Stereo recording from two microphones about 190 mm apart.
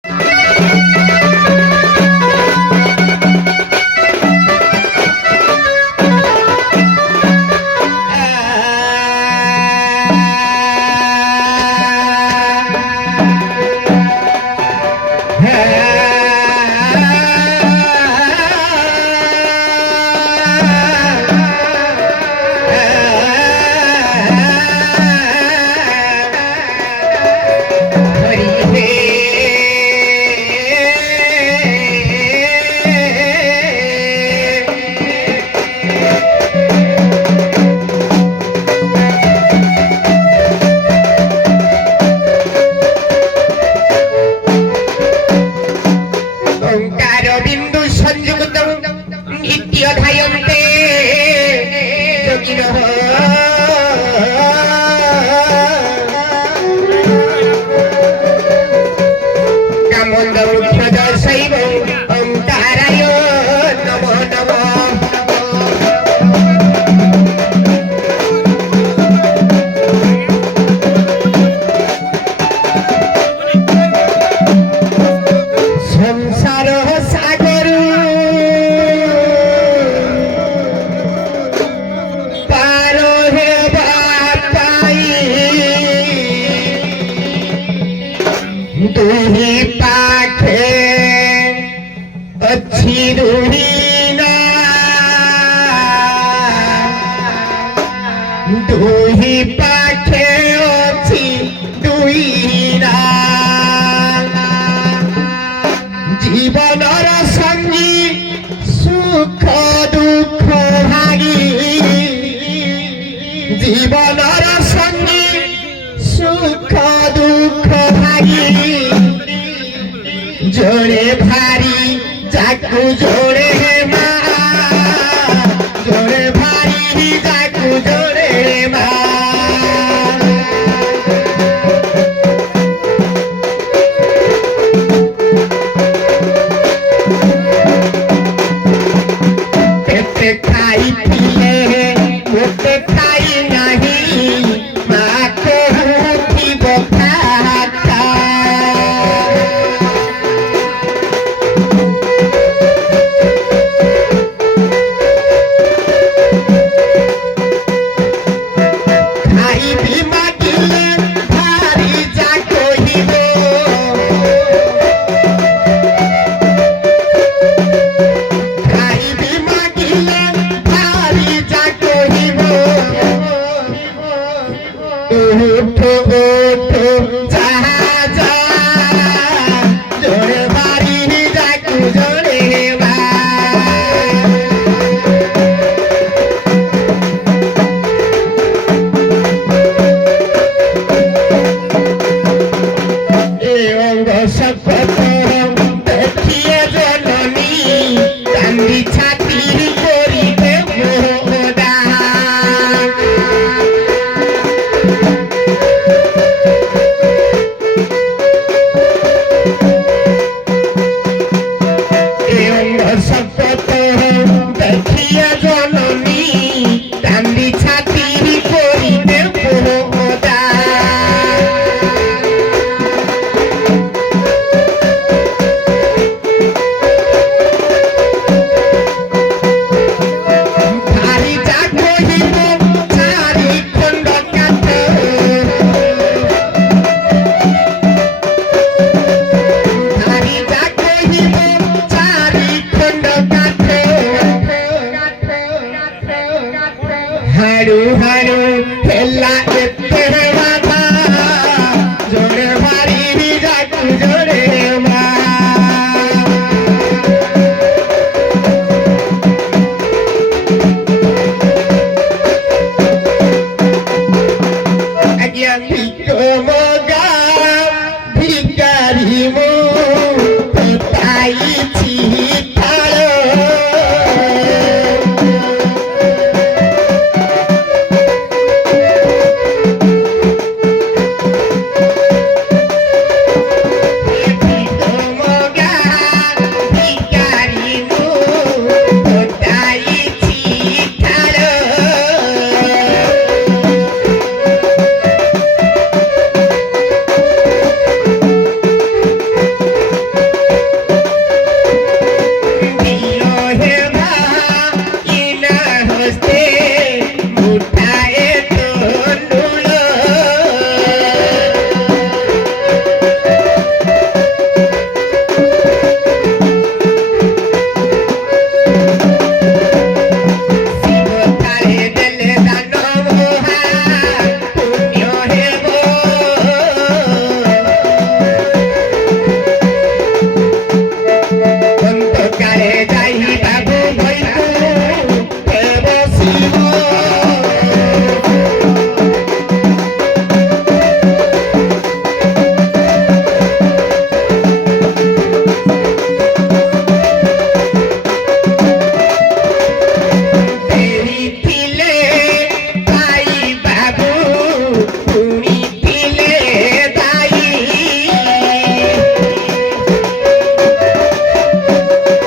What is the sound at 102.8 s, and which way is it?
Music, 50° left (ahead or behind).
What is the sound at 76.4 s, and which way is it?
Music, 50° left (ahead or behind).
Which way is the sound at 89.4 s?
50° left (ahead or behind).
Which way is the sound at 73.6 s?
15° right (ahead or behind).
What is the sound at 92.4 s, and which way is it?
A man's voice, 50° left (ahead or behind).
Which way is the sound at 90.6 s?
50° left (ahead or behind).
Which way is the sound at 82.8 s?
50° left (ahead or behind).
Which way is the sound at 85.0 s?
50° left (ahead or behind).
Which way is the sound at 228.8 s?
15° right (ahead or behind).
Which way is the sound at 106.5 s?
50° left (ahead or behind).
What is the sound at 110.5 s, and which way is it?
Music, 50° left (ahead or behind).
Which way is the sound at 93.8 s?
55° left (ahead or behind).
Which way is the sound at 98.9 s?
50° left (ahead or behind).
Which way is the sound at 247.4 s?
55° left (ahead or behind).